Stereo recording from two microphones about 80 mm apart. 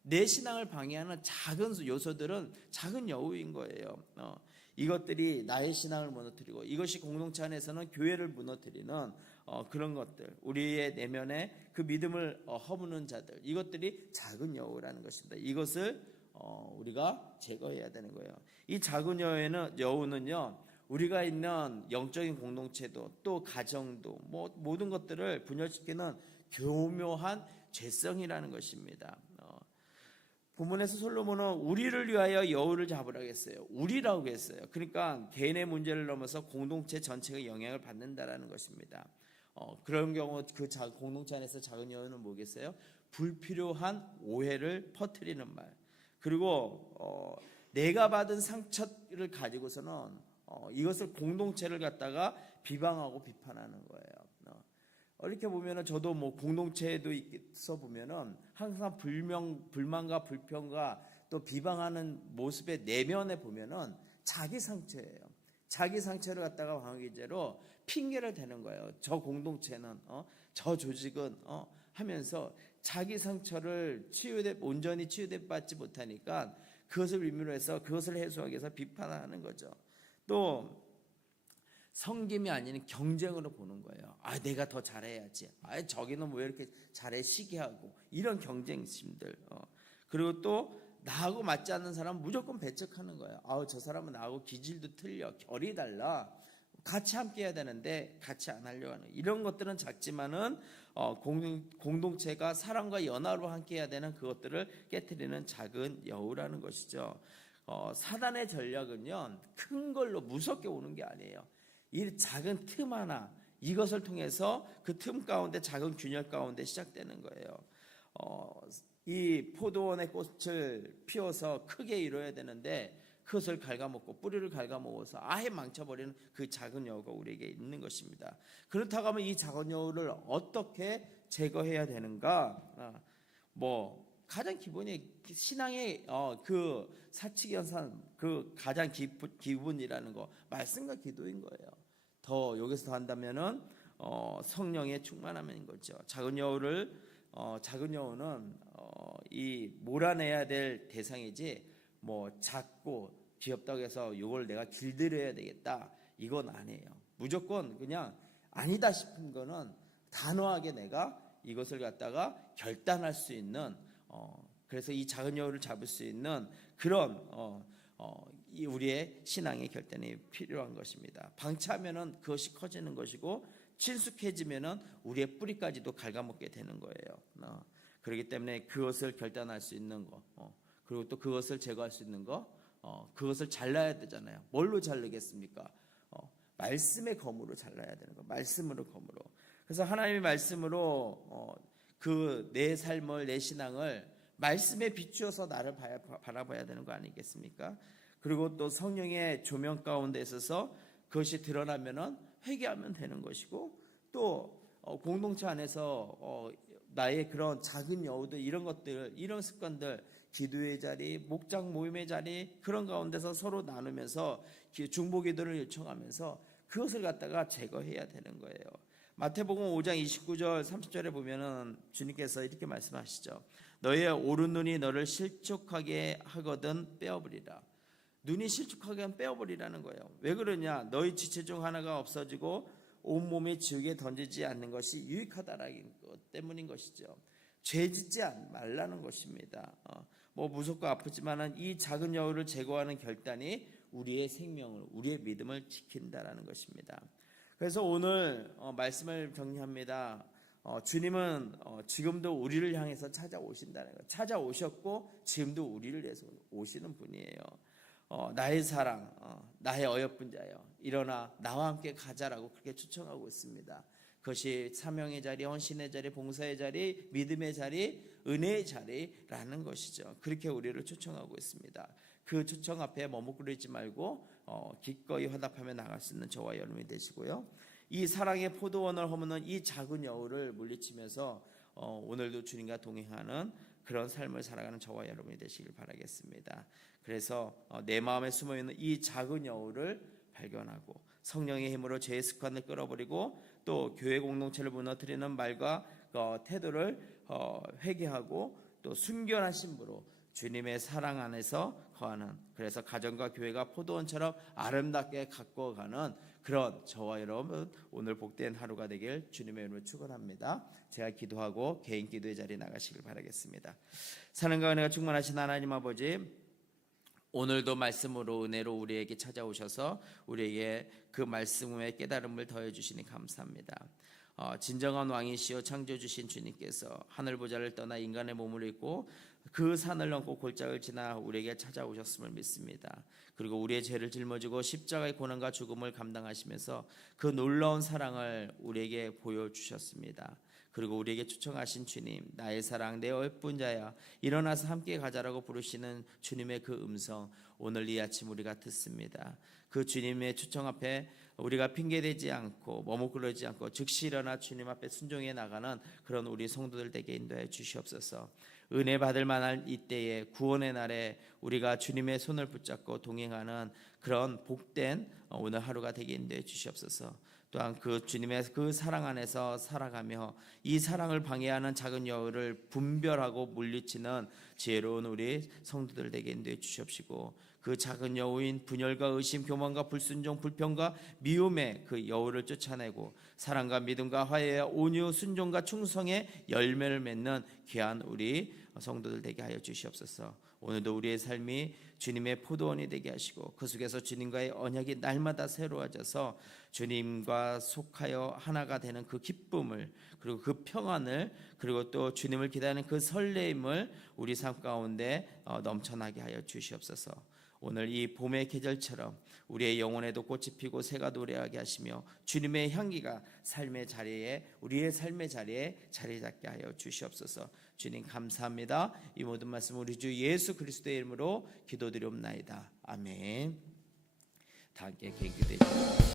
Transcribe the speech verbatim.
내 신앙을 방해하는 작은 요소들은 작은 여우인 거예요. 어, 이것들이 나의 신앙을 무너뜨리고 이것이 공동체 안에서는 교회를 무너뜨리는 어, 그런 것들, 우리의 내면에 그 믿음을 어, 허무는 자들, 이것들이 작은 여우라는 것입니다. 이것을 어, 우리가 제거해야 되는 거예요. 이 작은 여우는, 여우는요, 우리가 있는 영적인 공동체도 또 가정도 뭐 모든 것들을 분열시키는 교묘한 죄성이라는 것입니다. 어, 본문에서 솔로몬은 우리를 위하여 여우를 잡으라고 했어요. 우리라고 했어요. 그러니까 개인의 문제를 넘어서 공동체 전체가 영향을 받는다라는 것입니다. 어, 그런 경우 그 공동체 안에서 작은 여우는 뭐겠어요? 불필요한 오해를 퍼뜨리는 말. 그리고 어, 내가 받은 상처를 가지고서는 어, 이것을 공동체를 갖다가 비방하고 비판하는 거예요. 어, 이렇게 보면은 저도 뭐 공동체에도 있어 보면은 항상 불명, 불만과 불평과 또 비방하는 모습의 내면에 보면은 자기 상처예요. 자기 상처를 갖다가 방어기제로 핑계를 대는 거예요. 저 공동체는, 어, 저 조직은, 어, 하면서 자기 상처를 치유돼, 온전히 치유받지 못하니까 그것을 의미로 해서 그것을 해소하기 위해서 비판하는 거죠. 또 성김이 아닌 경쟁으로 보는 거예요. 아, 내가 더 잘해야지. 아, 저기는 왜 이렇게 잘해, 시기하고 이런 경쟁심들. 어. 그리고 또 나하고 맞지 않는 사람 무조건 배척하는 거예요. 아우, 저 사람은 나하고 기질도 틀려, 결이 달라. 같이 함께 해야 되는데 같이 안 하려고 하는 이런 것들은 작지만은 어, 공, 공동체가 사랑과 연합으로 함께 해야 되는 그것들을 깨트리는 작은 여우라는 것이죠. 어, 사단의 전략은요, 큰 걸로 무섭게 오는 게 아니에요. 이 작은 틈 하나, 이것을 통해서 그 틈 가운데, 작은 균열 가운데 시작되는 거예요. 어, 이 포도원의 꽃을 피워서 크게 이뤄야 되는데 그것을 갉아먹고 뿌리를 갉아먹어서 아예 망쳐버리는 그 작은 여우가 우리에게 있는 것입니다. 그렇다고 하면 이 작은 여우를 어떻게 제거해야 되는가? 아, 뭐 가장 기본이 신앙의 어, 그 사칙연산, 그 가장 기분, 기분이라는 거, 말씀과 기도인 거예요. 더 여기서 더 한다면은 어, 성령의 충만함인 거죠. 작은 여우를 어, 작은 여우는 어, 이 몰아내야 될 대상이지, 뭐 작고 귀엽다고 해서 이걸 내가 길들여야 되겠다, 이건 아니에요. 무조건 그냥 아니다 싶은 거는 단호하게 내가 이것을 갖다가 결단할 수 있는, 어, 그래서 이 작은 여우를 잡을 수 있는 그런 어, 어, 이 우리의 신앙의 결단이 필요한 것입니다. 방치하면은 그것이 커지는 것이고, 친숙해지면은 우리의 뿌리까지도 갉아먹게 되는 거예요. 어, 그렇기 때문에 그것을 결단할 수 있는 거, 어, 그리고 또 그것을 제거할 수 있는 거, 어, 그것을 잘라야 되잖아요. 뭘로 자르겠습니까? 어, 말씀의 검으로 잘라야 되는 거, 말씀으로 검으로. 그래서 하나님의 말씀으로 어, 그 내 삶을, 내 신앙을 말씀에 비추어서 나를 봐야, 바라봐야 되는 거 아니겠습니까? 그리고 또 성령의 조명 가운데 있어서 그것이 드러나면은 회개하면 되는 것이고, 또 어, 공동체 안에서 어, 나의 그런 작은 여우들, 이런 것들, 이런 습관들, 기도의 자리, 목장 모임의 자리, 그런 가운데서 서로 나누면서 중보 기도를 요청하면서 그것을 갖다가 제거해야 되는 거예요. 마태복음 오 장 이십구 절 삼십 절에 보면은 주님께서 이렇게 말씀하시죠. 너의 오른 눈이 너를 실족하게 하거든 빼어버리라. 눈이 실족하게 하면 빼어버리라는 거예요. 왜 그러냐? 너희 지체 중 하나가 없어지고 온몸이 지옥에 던지지 않는 것이 유익하다라는 것 때문인 것이죠. 죄 짓지 말라는 것입니다. 어, 뭐 무섭고 아프지만 이 작은 여우를 제거하는 결단이 우리의 생명을, 우리의 믿음을 지킨다라는 것입니다. 그래서 오늘 어, 말씀을 정리합니다. 어, 주님은 어, 지금도 우리를 향해서 찾아오신다는 거예요. 찾아오셨고 지금도 우리를 위해서 오시는 분이에요. 어, 나의 사랑, 어, 나의 어여쁜 자여, 일어나 나와 함께 가자라고 그렇게 초청하고 있습니다. 그것이 사명의 자리, 헌신의 자리, 봉사의 자리, 믿음의 자리, 은혜의 자리라는 것이죠. 그렇게 우리를 초청하고 있습니다. 그 초청 앞에 머뭇거리지 말고 어, 기꺼이 화답하며 나갈 수 있는 저와 여러분이 되시고요. 이 사랑의 포도원을 허무는 이 작은 여우를 물리치면서 어, 오늘도 주님과 동행하는 그런 삶을 살아가는 저와 여러분이 되시길 바라겠습니다. 그래서 어, 내 마음에 숨어있는 이 작은 여우를 발견하고 성령의 힘으로 죄의 습관을 끌어버리고 또 교회 공동체를 무너뜨리는 말과 어, 태도를 어, 회개하고 또 순결하신 분으로 주님의 사랑 안에서 거하는, 그래서 가정과 교회가 포도원처럼 아름답게 가꿔가는 그런 저와 여러분 오늘 복된 하루가 되길 주님의 이름으로 축원합니다. 제가 기도하고 개인 기도의 자리에 나가시길 바라겠습니다. 사랑과 은혜가 충만하신 하나님 아버지, 오늘도 말씀으로 은혜로 우리에게 찾아오셔서 우리에게 그 말씀의 깨달음을 더해 주시니 감사합니다. 어, 진정한 왕이시여 창조주신 주님께서 하늘보좌를 떠나 인간의 몸을 입고 그 산을 넘고 골짜기를 지나 우리에게 찾아오셨음을 믿습니다. 그리고 우리의 죄를 짊어지고 십자가의 고난과 죽음을 감당하시면서 그 놀라운 사랑을 우리에게 보여주셨습니다. 그리고 우리에게 초청하신 주님, 나의 사랑, 내 어여쁜 자야, 일어나서 함께 가자라고 부르시는 주님의 그 음성, 오늘 이 아침 우리가 듣습니다. 그 주님의 초청 앞에 우리가 핑계대지 않고 머뭇거리지 않고 즉시 일어나 주님 앞에 순종해 나가는 그런 우리 성도들 되게 인도해 주시옵소서. 은혜 받을 만한 이때에 구원의 날에 우리가 주님의 손을 붙잡고 동행하는 그런 복된 오늘 하루가 되게 인도해 주시옵소서. 또한 그 주님의 그 사랑 안에서 살아가며 이 사랑을 방해하는 작은 여우를 분별하고 물리치는 지혜로운 우리 성도들 되게 인도해 주시옵시고, 그 작은 여우인 분열과 의심, 교만과 불순종, 불평과 미움의 그 여우를 쫓아내고 사랑과 믿음과 화해와 온유, 순종과 충성의 열매를 맺는 귀한 우리 성도들 되게 하여 주시옵소서. 오늘도 우리의 삶이 주님의 포도원이 되게 하시고 그 속에서 주님과의 언약이 날마다 새로워져서 주님과 속하여 하나가 되는 그 기쁨을, 그리고 그 평안을, 그리고 또 주님을 기다리는 그 설레임을 우리 삶 가운데 넘쳐나게 하여 주시옵소서. 오늘 이 봄의 계절처럼 우리의 영혼에도 꽃이 피고 새가 노래하게 하시며 주님의 향기가 삶의 자리에, 우리의 삶의 자리에 자리 잡게 하여 주시옵소서. 주님 감사합니다. 이 모든 말씀 우리 주 예수 그리스도의 이름으로 기도드리옵나이다. 아멘. 다 함께 기도해 주시옵소서.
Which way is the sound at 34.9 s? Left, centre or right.
Centre.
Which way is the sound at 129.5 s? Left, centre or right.
Left.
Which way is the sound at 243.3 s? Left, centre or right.
Centre.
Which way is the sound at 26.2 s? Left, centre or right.
Left.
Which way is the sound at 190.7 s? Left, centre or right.
Left.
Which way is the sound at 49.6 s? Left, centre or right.
Left.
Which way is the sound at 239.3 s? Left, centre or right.
Centre.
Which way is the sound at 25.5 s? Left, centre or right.
Left.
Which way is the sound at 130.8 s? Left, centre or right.
Right.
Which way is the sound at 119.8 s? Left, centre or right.
Right.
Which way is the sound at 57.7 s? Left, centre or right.
Left.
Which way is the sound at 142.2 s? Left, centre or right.
Right.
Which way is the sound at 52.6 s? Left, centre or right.
Left.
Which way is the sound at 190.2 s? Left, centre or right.
Centre.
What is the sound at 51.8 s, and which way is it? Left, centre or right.
Speech, centre.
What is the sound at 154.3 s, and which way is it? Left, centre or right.
A man's voice, left.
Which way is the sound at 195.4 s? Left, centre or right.
Left.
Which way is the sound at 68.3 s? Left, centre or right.
Right.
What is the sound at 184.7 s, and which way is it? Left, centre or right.
Speech, right.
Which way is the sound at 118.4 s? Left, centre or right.
Left.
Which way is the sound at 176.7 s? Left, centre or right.
Centre.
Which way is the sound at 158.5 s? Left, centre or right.
Left.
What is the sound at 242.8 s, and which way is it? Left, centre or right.
Speech, right.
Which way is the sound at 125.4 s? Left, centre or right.
Centre.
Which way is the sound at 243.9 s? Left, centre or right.
Left.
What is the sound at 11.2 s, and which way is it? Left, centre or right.
A man's voice, left.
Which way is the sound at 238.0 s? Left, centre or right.
Left.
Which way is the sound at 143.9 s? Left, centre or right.
Centre.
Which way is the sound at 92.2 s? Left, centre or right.
Centre.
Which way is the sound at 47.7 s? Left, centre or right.
Centre.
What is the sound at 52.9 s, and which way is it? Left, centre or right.
A man's voice, left.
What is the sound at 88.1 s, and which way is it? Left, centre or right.
A man's voice, right.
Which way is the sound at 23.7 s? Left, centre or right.
Centre.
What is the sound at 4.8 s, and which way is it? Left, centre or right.
A man's voice, centre.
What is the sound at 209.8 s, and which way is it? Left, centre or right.
Speech, left.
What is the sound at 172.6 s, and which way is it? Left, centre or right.
Speech, centre.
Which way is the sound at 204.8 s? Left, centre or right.
Centre.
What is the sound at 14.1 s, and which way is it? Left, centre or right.
Speech, left.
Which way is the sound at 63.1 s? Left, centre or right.
Left.